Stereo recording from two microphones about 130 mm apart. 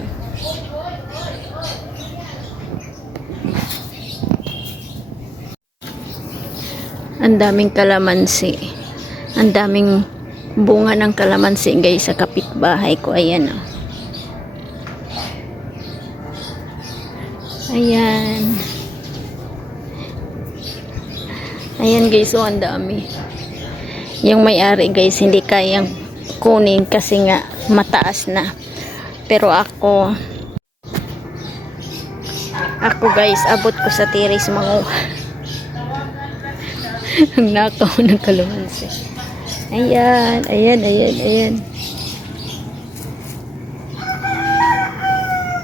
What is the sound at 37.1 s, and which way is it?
Speech, 5° right (ahead or behind).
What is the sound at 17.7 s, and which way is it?
A woman's voice, centre (ahead or behind).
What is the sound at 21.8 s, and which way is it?
A woman's voice, 10° left (ahead or behind).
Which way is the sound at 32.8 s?
5° right (ahead or behind).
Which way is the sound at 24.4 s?
5° left (ahead or behind).